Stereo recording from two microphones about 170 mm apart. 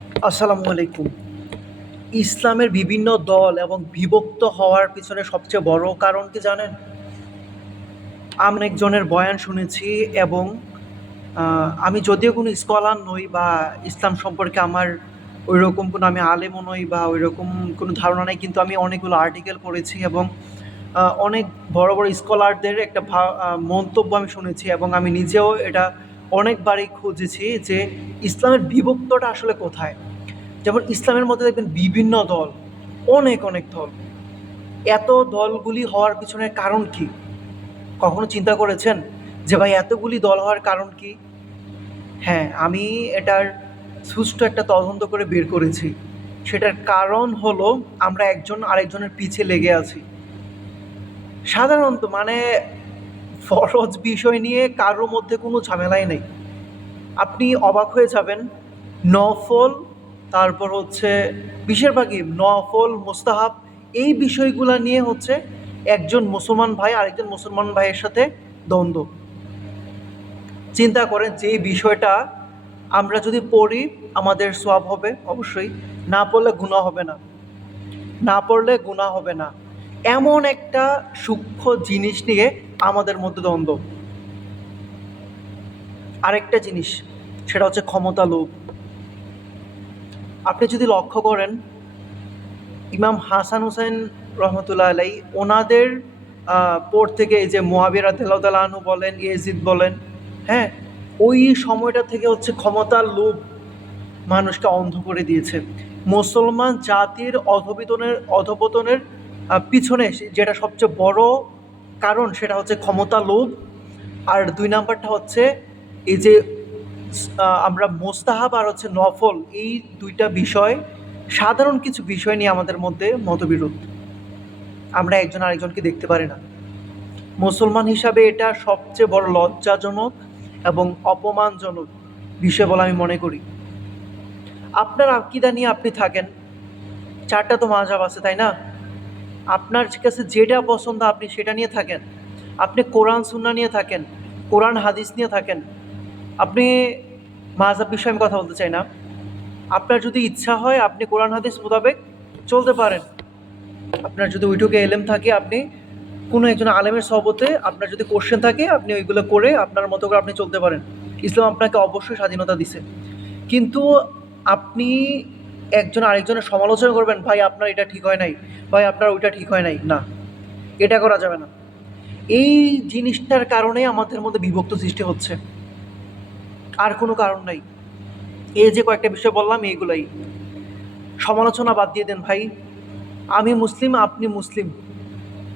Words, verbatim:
আসসালামু আলাইকুম। ইসলামের বিভিন্ন দল এবং বিভক্ত হওয়ার পিছনে সবচেয়ে বড় কারণ কি জানেন? আমি একজনের বয়ান শুনেছি এবং আহ, আমি যদিও কোনো স্কলার নই বা ইসলাম সম্পর্কে আমার ওই রকম কোনো আমি আলেমও নই বা ওই রকম কোনো ধারণা নেই, কিন্তু আমি অনেকগুলো আর্টিকেল পড়েছি এবং আহ, অনেক বড় বড় স্কলারদের একটা ভা- আহ, মন্তব্য আমি শুনেছি এবং আমি নিজেও এটা অনেকবারই খুঁজেছি যে ইসলামের বিভক্তটা আসলে কোথায়। যেমন ইসলামের মধ্যে দেখবেন বিভিন্ন দল, অনেক অনেক দল। এত দলগুলি হওয়ার পিছনে কারণ কি? কখনো চিন্তা করেছেন যে ভাই এতগুলি দল হওয়ার কারণ কি? হ্যাঁ, আমি এটার সুষ্ঠু একটা তদন্ত করে বের করেছি। সেটার কারণ হলো আমরা একজন আরেকজনের পিছে লেগে আছি। সাধারণত মানে ফরজ বিষয় নিয়ে কারোর মধ্যে কোনো ঝামেলাই নেই। আপনি অবাক হয়ে যাবেন, নফল, তারপর হচ্ছে বেশিরভাগই নফল, মুস্তাহাব, এই বিষয়গুলো নিয়ে হচ্ছে একজন মুসলমান ভাই আরেকজন মুসলমান ভাইয়ের সাথে দ্বন্দ্ব। চিন্তা করেন যে এই বিষয়টা আমরা যদি পড়ি আমাদের সওয়াব হবে অবশ্যই, না পড়লে গুনাহ হবে না, না পড়লে গুনাহ হবে না। এমন একটা সূক্ষ্ম জিনিস নিয়ে আমাদের মধ্যে দ্বন্দ্ব। আরেকটা জিনিস, সেটা হচ্ছে ক্ষমতা লোভ। আপনি যদি লক্ষ্য করেন, ইমাম হাসান হুসাইন রহমতুল্লাহ আলাই ওনাদের আহ, পর থেকে এই যে মুআবিয়া রাদিয়াল্লাহু তাআলা আনহু বলেন, ইয়াজিদ বলেন, হ্যাঁ, ওই সময়টা থেকে হচ্ছে ক্ষমতার লোভ মানুষকে অন্ধ করে দিয়েছে। মুসলমান জাতির অধপতনের অধপতনের আহ, পিছনে যেটা সবচেয়ে বড় কারণ সেটা হচ্ছে ক্ষমতা লোভ। আর দুই নাম্বারটা হচ্ছে এই যে আহ, আমরা মোস্তাহাব আর হচ্ছে নফল, এই দুইটা বিষয়, সাধারণ কিছু বিষয় নিয়ে আমাদের মধ্যে মতবিরোধ। আমরা একজন আরেকজনকে দেখতে পারি না। মুসলমান হিসাবে এটা সবচেয়ে বড় লজ্জাজনক এবং অপমানজনক বিষয় বলে আমি মনে করি। আপনার আকীদা নিয়ে আপনি থাকেন, চারটা তো মাযহাব আছে তাই না? আপনার কাছে যেটা পছন্দ আপনি সেটা নিয়ে থাকেন। আপনি কোরআন সুন্নাহ নিয়ে থাকেন, কোরআন হাদিস নিয়ে থাকেন। আপনি মাযহাব বিষয়ে আমি কথা বলতে চাই না। আপনার যদি ইচ্ছা হয় আপনি কোরআন হাদিস মোতাবেক চলতে পারেন। আপনার যদি ওইটুকু এলেম থাকে, আপনি কোনো একজন আলেমের সহবতে আপনার যদি কোশ্চেন থাকে, আপনি ওইগুলো করে আপনার মতো করে আপনি চলতে পারেন। ইসলাম আপনাকে অবশ্যই স্বাধীনতা দিছে, কিন্তু আপনি একজন আরেকজনের সমালোচনা করবেন, ভাই আপনার এটা ঠিক হয় নাই, ভাই আপনার ওইটা ঠিক হয় নাই, না, এটা করা যাবে না। এই জিনিসটার কারণে আমাদের মধ্যে বিভক্ত সৃষ্টি হচ্ছে, আর কোনো কারণ নাই। এই যে কয়েকটা বিষয় বললাম, এইগুলাই। সমালোচনা বাদ দিয়ে দেন ভাই, আমি মুসলিম আপনি মুসলিম,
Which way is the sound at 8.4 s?
10° left (ahead or behind).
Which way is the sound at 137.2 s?
15° left (ahead or behind).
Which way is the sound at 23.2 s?
10° left (ahead or behind).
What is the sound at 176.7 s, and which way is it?
A man's voice, 10° left (ahead or behind).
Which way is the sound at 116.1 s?
15° left (ahead or behind).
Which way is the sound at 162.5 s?
10° left (ahead or behind).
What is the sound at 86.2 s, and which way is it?
A man's voice, 10° left (ahead or behind).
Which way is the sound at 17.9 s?
10° left (ahead or behind).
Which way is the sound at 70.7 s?
15° left (ahead or behind).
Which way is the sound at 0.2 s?
15° left (ahead or behind).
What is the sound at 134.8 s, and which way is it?
A man's voice, 10° left (ahead or behind).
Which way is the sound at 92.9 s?
10° left (ahead or behind).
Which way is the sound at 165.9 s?
10° left (ahead or behind).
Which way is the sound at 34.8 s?
10° left (ahead or behind).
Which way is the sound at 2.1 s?
10° left (ahead or behind).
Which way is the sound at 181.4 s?
15° left (ahead or behind).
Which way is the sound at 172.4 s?
10° left (ahead or behind).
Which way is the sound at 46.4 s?
10° left (ahead or behind).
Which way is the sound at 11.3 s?
10° left (ahead or behind).